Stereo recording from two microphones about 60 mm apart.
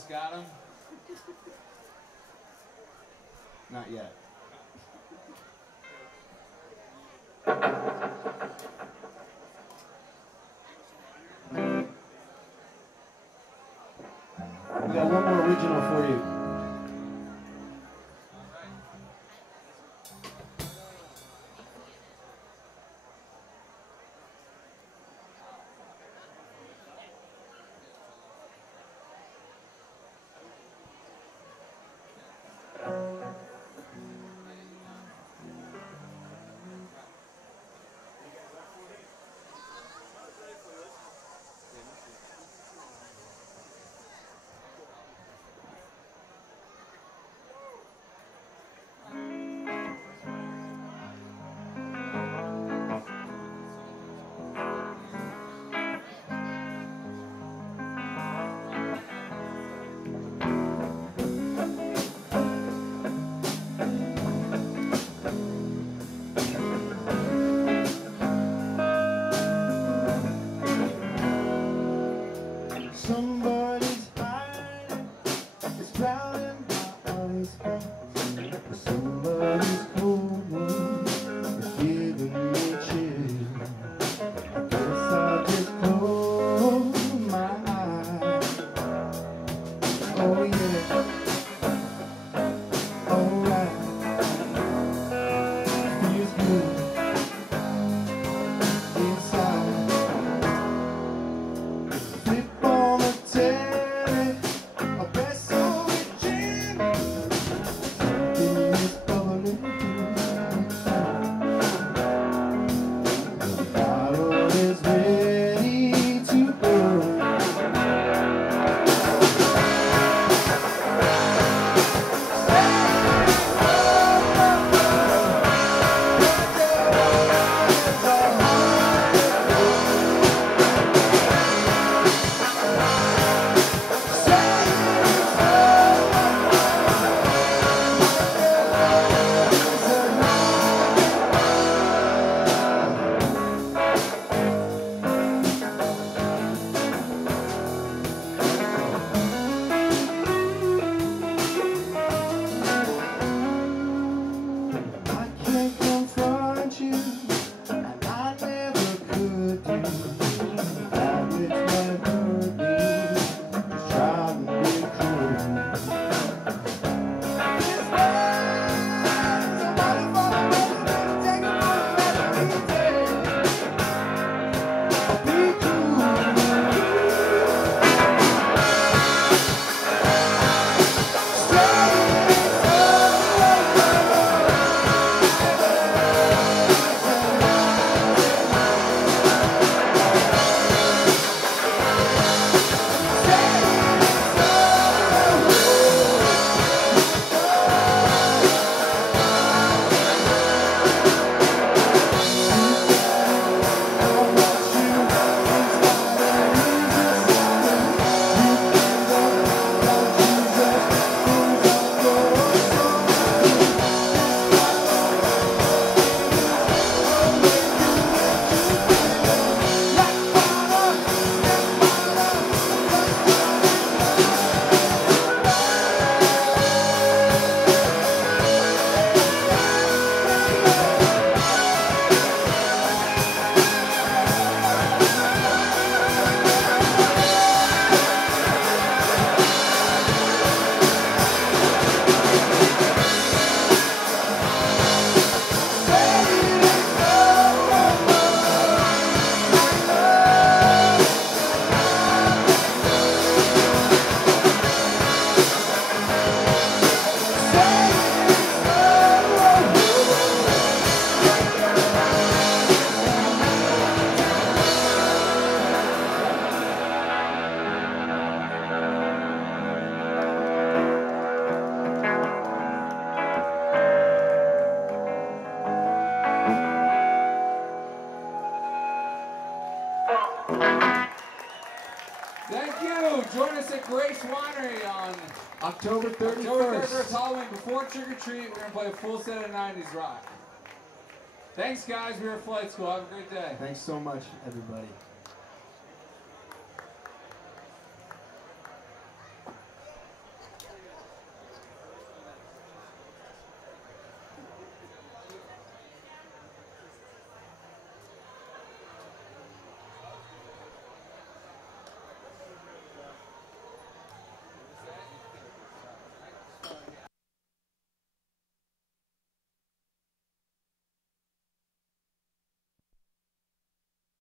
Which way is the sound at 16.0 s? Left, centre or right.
Centre.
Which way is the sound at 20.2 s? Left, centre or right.
Centre.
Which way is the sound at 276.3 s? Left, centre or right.
Centre.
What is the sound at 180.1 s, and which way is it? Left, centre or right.
Music, centre.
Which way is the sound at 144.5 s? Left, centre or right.
Centre.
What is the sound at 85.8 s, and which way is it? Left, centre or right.
Music, centre.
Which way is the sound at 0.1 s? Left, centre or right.
Centre.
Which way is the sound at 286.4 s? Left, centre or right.
Centre.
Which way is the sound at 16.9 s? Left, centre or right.
Right.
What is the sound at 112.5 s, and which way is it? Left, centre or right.
Music, centre.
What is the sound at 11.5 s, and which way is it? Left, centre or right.
Music, centre.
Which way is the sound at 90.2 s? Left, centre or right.
Centre.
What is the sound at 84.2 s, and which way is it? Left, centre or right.
Music, centre.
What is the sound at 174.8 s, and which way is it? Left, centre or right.
Music, centre.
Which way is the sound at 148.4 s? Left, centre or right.
Centre.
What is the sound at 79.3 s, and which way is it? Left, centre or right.
Music, centre.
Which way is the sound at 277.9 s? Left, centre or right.
Centre.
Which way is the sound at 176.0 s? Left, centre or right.
Centre.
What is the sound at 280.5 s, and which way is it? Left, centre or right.
Music, centre.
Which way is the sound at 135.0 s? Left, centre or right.
Centre.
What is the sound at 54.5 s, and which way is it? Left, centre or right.
Music, centre.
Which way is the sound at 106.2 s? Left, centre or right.
Centre.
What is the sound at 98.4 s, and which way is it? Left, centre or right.
Music, centre.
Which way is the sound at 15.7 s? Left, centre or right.
Centre.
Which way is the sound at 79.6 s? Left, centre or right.
Centre.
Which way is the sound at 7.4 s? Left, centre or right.
Centre.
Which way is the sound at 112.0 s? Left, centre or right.
Centre.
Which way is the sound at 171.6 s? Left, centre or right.
Centre.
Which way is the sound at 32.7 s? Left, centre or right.
Centre.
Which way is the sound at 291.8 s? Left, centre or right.
Centre.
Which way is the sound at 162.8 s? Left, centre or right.
Centre.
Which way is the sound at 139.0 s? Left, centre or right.
Centre.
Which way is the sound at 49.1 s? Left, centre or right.
Centre.